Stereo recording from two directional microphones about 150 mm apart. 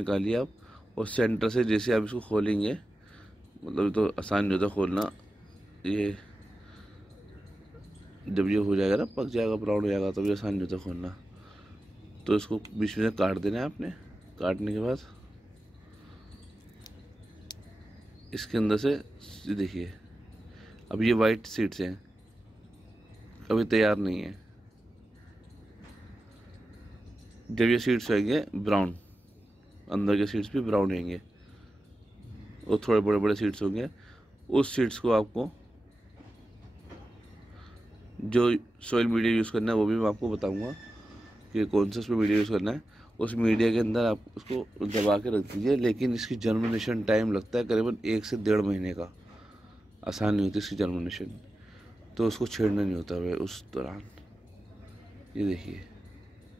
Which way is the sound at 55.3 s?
5° right (ahead or behind).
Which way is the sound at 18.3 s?
5° left (ahead or behind).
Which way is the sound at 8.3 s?
5° right (ahead or behind).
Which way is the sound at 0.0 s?
5° left (ahead or behind).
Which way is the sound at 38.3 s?
5° left (ahead or behind).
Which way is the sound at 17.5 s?
30° left (ahead or behind).